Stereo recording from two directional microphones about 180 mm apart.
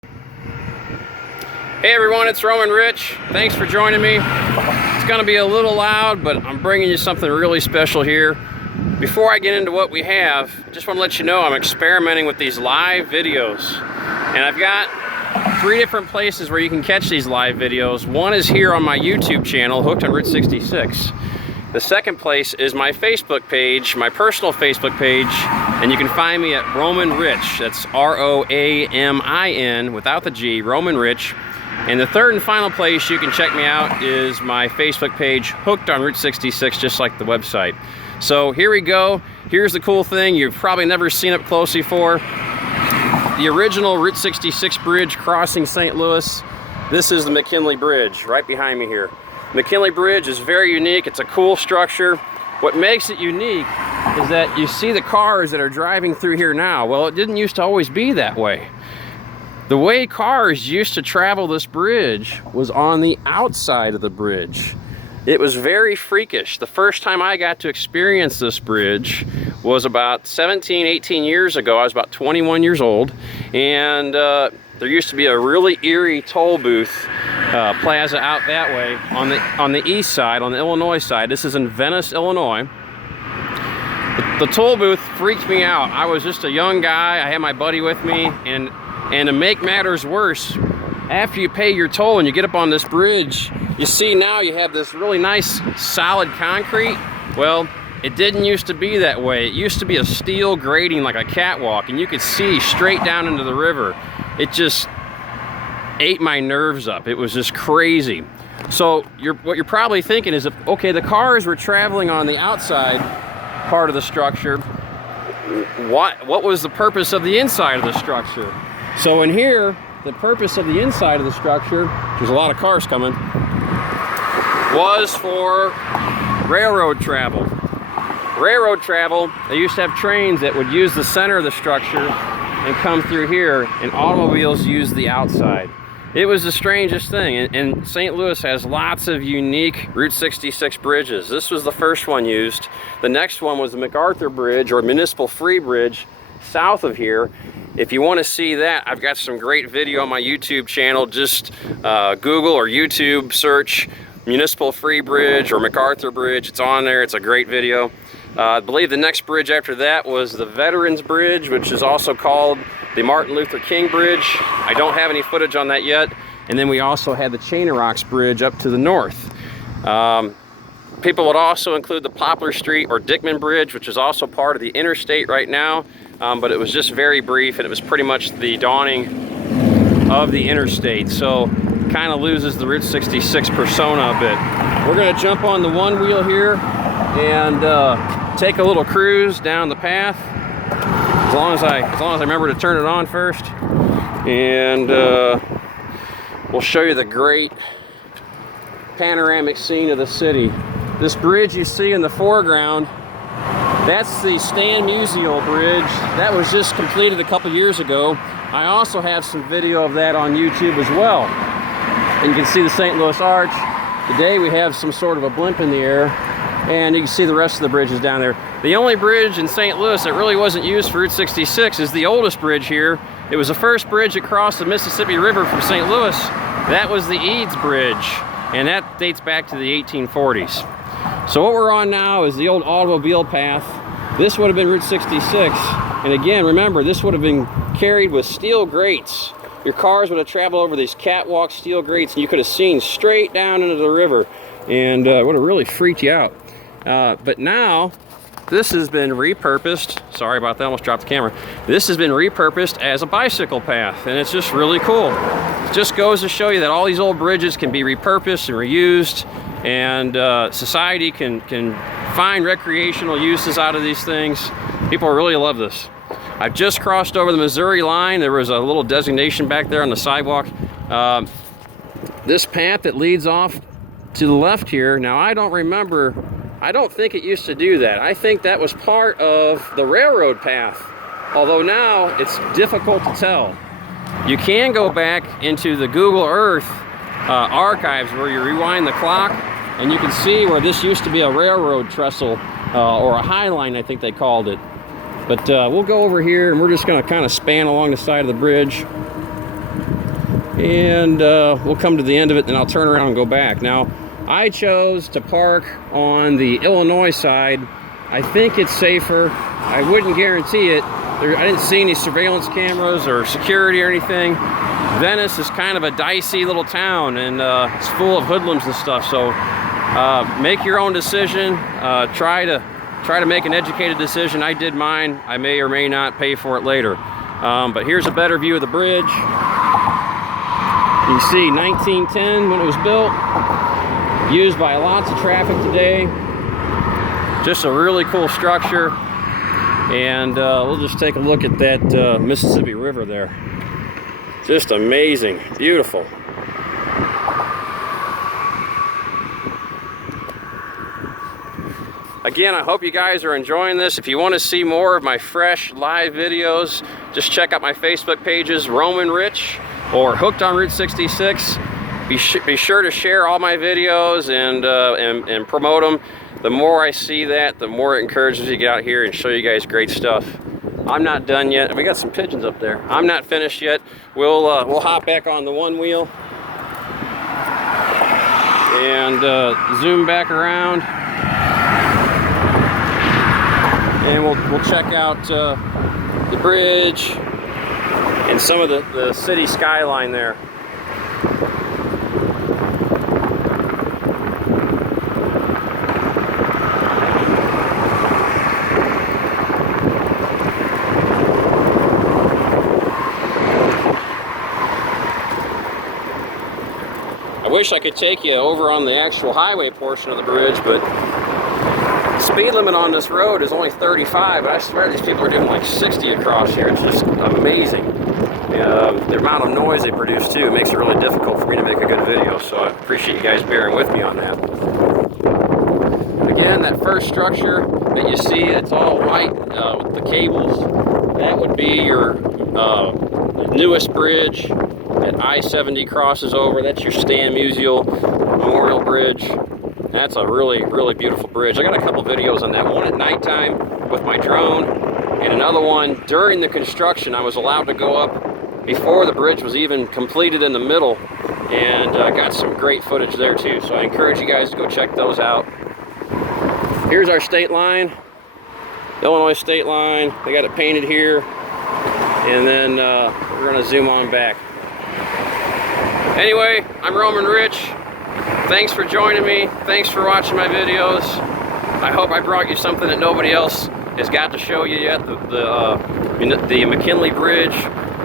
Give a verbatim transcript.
Hey everyone, it's Roman Rich. Thanks for joining me. It's going to be a little loud, but I'm bringing you something really special here. Before I get into what we have, I just want to let you know I'm experimenting with these live videos. And I've got three different places where you can catch these live videos. One is here on my YouTube channel, Hooked on Route sixty-six. The second place is my Facebook page, my personal Facebook page, and you can find me at Roman Rich. That's R O A M I N without the G, Roman Rich. And the third and final place you can check me out is my Facebook page, Hooked on Route sixty-six, just like the website. So here we go. Here's the cool thing you've probably never seen up close before. The original Route sixty-six bridge crossing Saint Louis. This is the McKinley Bridge right behind me here. McKinley Bridge is very unique. It's a cool structure. What makes it unique is that you see the cars that are driving through here now. Well, it didn't used to always be that way. The way cars used to travel this bridge was on the outside of the bridge. It was very freakish. The first time I got to experience this bridge was about seventeen, eighteen years ago. I was about twenty-one years old, and uh, there used to be a really eerie toll booth uh, plaza out that way on the on the east side, on the Illinois side. This is in Venice, Illinois. The, the toll booth freaked me out. I was just a young guy. I had my buddy with me, and and to make matters worse, after you pay your toll and you get up on this bridge, you see now you have this really nice solid concrete. Well, it didn't used to be that way. It used to be a steel grating like a catwalk, and you could see straight down into the river. It just ate my nerves up. It was just crazy. So you're, what you're probably thinking is, if, okay, the cars were traveling on the outside part of the structure, what, what was the purpose of the inside of the structure? So in here, the purpose of the inside of the structure, there's a lot of cars coming, was for railroad travel. Railroad travel, they used to have trains that would use the center of the structure and come through here, and automobiles used the outside. It was the strangest thing, and, and Saint Louis has lots of unique Route sixty-six bridges. This was the first one used. The next one was the MacArthur Bridge, or Municipal Free Bridge, south of here. If you want to see that, I've got some great video on my YouTube channel. Just uh, Google or YouTube search Municipal Free Bridge or MacArthur Bridge. It's on there. It's a great video. Uh, I believe the next bridge after that was the Veterans Bridge, which is also called the Martin Luther King Bridge. I don't have any footage on that yet. And then we also had the Chain of Rocks Bridge up to the north. Um, people would also include the Poplar Street or Dickman Bridge, which is also part of the interstate right now. Um, but it was just very brief, and it was pretty much the dawning of the interstate. So kind of loses the Route sixty-six persona a bit. We're gonna jump on the one wheel here and uh, take a little cruise down the path. As long as I, as long as I remember to turn it on first. And uh, we'll show you the great panoramic scene of the city. This bridge you see in the foreground, that's the Stan Musial Bridge. That was just completed a couple years ago. I also have some video of that on YouTube as well. And you can see the Saint Louis Arch. Today we have some sort of a blimp in the air, and you can see the rest of the bridges down there. The only bridge in Saint Louis that really wasn't used for Route sixty-six is the oldest bridge here. It was the first bridge that crossed the Mississippi River from Saint Louis. That was the Eads Bridge, and that dates back to the eighteen forties. So what we're on now is the old automobile path. This would have been Route sixty-six. And again, remember, this would have been carried with steel grates. Your cars would have traveled over these catwalk steel grates, and you could have seen straight down into the river. And uh, would have really freaked you out. Uh, but now, This has been repurposed. Sorry about that, almost dropped the camera. This has been repurposed as a bicycle path, and it's just really cool. It just goes to show you that all these old bridges can be repurposed and reused, and uh, society can, can find recreational uses out of these things. People really love this. I've just crossed over the Missouri line. There was a little designation back there on the sidewalk. Uh, this path that leads off to the left here, now I don't remember, I don't think it used to do that. I think that was part of the railroad path, although now it's difficult to tell. You can go back into the Google Earth uh, archives where you rewind the clock, and you can see where this used to be a railroad trestle, uh, or a high line, I think they called it. But uh, we'll go over here, and we're just going to kind of span along the side of the bridge. And uh, we'll come to the end of it, and I'll turn around and go back. Now, I chose to park on the Illinois side. I think it's safer. I wouldn't guarantee it. There, I didn't see any surveillance cameras or security or anything. Venice is kind of a dicey little town, and uh, it's full of hoodlums and stuff. So uh, make your own decision. Uh, try to try to make an educated decision. I did mine. I may or may not pay for it later. Um, but here's a better view of the bridge. You see nineteen ten when it was built. Used by lots of traffic today. Just a really cool structure. And uh, we'll just take a look at that uh, Mississippi River there. Just amazing, beautiful. Again, I hope you guys are enjoying this. If you want to see more of my fresh live videos, just check out my Facebook pages, Roman Rich or Hooked on Route sixty-six. Be, sh be sure to share all my videos and, uh, and, and promote them. The more I see that, the more it encourages me to get out here and show you guys great stuff. I'm not done yet. We got some pigeons up there. I'm not finished yet. We'll, uh, we'll hop back on the one wheel and uh, zoom back around. And we'll, we'll check out uh, the bridge and some of the, the city skyline there. I wish I could take you over on the actual highway portion of the bridge, but the speed limit on this road is only thirty-five, but I swear these people are doing like sixty across here. It's just amazing. Uh, the amount of noise they produce too makes it really difficult for me to make a good video, so I appreciate you guys bearing with me on that. Again, that first structure that you see, it's all white uh, with the cables, that would be your uh, newest bridge that I seventy crosses over. That's your Stan Musial Memorial Bridge. That's a really, really beautiful bridge. I got a couple videos on that. One at nighttime with my drone, and another one during the construction. I was allowed to go up before the bridge was even completed in the middle, and I uh, got some great footage there too. So I encourage you guys to go check those out. Here's our state line, Illinois state line. They got it painted here, and then uh, we're gonna zoom on back. Anyway, I'm Roman Rich. Thanks for joining me. Thanks for watching my videos. I hope I brought you something that nobody else has got to show you yet. The, the, uh, the McKinley Bridge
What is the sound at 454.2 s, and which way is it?
Speech, 65° right (ahead or behind).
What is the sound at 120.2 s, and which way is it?
Speech, 50° right (ahead or behind).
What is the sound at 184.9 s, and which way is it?
Speech, 40° right (ahead or behind).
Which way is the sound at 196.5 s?
Centre (ahead or behind).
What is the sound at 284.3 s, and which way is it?
Speech, 5° left (ahead or behind).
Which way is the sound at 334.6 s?
40° right (ahead or behind).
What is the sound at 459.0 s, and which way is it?
Speech, 40° right (ahead or behind).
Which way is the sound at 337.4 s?
10° right (ahead or behind).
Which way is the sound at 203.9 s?
20° right (ahead or behind).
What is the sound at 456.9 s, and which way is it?
Speech, 55° right (ahead or behind).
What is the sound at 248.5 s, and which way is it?
Speech, 10° right (ahead or behind).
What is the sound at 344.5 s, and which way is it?
Speech, 45° right (ahead or behind).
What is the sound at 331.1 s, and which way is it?
Speech, 50° right (ahead or behind).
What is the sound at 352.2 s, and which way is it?
Speech, 15° right (ahead or behind).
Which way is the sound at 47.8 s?
20° right (ahead or behind).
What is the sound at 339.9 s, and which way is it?
Speech, 5° right (ahead or behind).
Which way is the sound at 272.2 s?
55° right (ahead or behind).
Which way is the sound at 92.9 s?
25° right (ahead or behind).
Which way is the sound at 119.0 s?
50° right (ahead or behind).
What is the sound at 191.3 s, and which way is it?
Speech, 15° left (ahead or behind).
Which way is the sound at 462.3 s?
55° right (ahead or behind).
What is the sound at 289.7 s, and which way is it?
Speech, 25° right (ahead or behind).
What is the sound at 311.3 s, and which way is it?
Speech, 60° right (ahead or behind).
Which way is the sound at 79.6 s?
10° right (ahead or behind).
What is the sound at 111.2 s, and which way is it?
Speech, 15° right (ahead or behind).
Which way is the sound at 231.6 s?
30° right (ahead or behind).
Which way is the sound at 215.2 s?
20° right (ahead or behind).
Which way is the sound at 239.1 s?
35° right (ahead or behind).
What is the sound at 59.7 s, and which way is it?
Speech, 5° right (ahead or behind).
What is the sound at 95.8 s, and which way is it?
Speech, centre (ahead or behind).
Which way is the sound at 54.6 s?
Centre (ahead or behind).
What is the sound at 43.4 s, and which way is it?
Speech, centre (ahead or behind).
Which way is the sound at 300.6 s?
40° right (ahead or behind).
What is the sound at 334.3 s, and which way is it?
Speech, 40° right (ahead or behind).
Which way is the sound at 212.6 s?
15° right (ahead or behind).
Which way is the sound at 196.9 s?
20° right (ahead or behind).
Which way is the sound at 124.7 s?
5° right (ahead or behind).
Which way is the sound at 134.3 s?
20° left (ahead or behind).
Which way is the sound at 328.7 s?
40° right (ahead or behind).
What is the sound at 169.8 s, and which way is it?
Speech, 5° left (ahead or behind).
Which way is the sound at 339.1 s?
55° right (ahead or behind).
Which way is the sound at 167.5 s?
15° right (ahead or behind).